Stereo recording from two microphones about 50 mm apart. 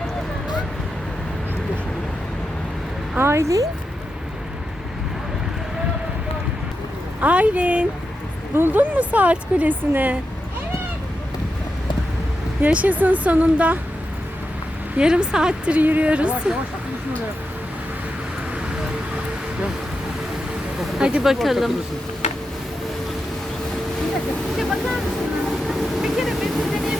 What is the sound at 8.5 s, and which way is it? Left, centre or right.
Speech, right.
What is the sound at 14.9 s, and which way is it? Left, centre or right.
A woman's voice, centre.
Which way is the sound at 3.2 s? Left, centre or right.
Right.